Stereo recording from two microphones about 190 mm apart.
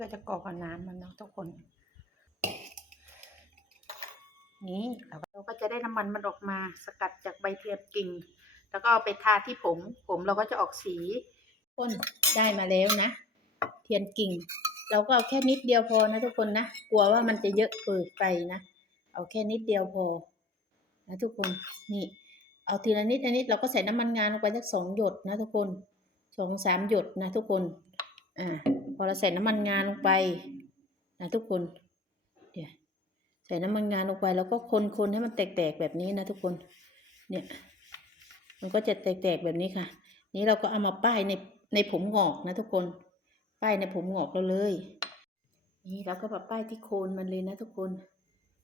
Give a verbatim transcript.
ก็จะกรอกกับน้ำมันเนาะทุกคนนี้เราก็จะได้น้ำมันมันออกมาสกัดจากใบเทียมกิ่งแล้วก็เอาไปทาที่ผมผมเราก็จะออกสีข้นได้มาแล้วนะเทียนกิ่งเราก็เอาแค่นิดเดียวพอนะทุกคนนะกลัวว่ามันจะเยอะเกินไปนะเอาแค่นิดเดียวพอนะทุกคนนี่เอาทีละนิดทีละนิดเราก็ใส่น้ำมันงาลงไปสักสองหยดนะทุกคนสองสามหยดนะทุกคนอ่าพอเราใส่น้ำมันงาลงไปนะทุกคนเดี๋ยวใส่น้ำมันงาลงไปแล้วก็คนๆให้มันแตกๆแบบนี้นะทุกคนเนี่ยมันก็จะแตกๆแบบนี้ค่ะนี้เราก็เอามาป้ายในในผมงอกนะทุกคนป้ายในผมงอกเราเลยนี่เราก็มาป้ายที่โคนมันเลยนะทุกคน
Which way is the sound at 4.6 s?
5° right (ahead or behind).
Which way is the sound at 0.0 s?
10° right (ahead or behind).